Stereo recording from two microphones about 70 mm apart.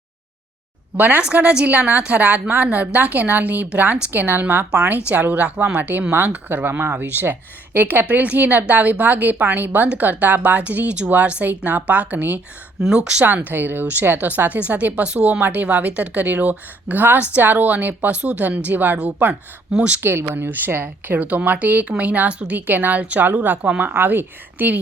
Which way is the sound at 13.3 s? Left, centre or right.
Right.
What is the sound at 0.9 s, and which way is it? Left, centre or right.
Speech, right.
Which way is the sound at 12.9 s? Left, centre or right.
Centre.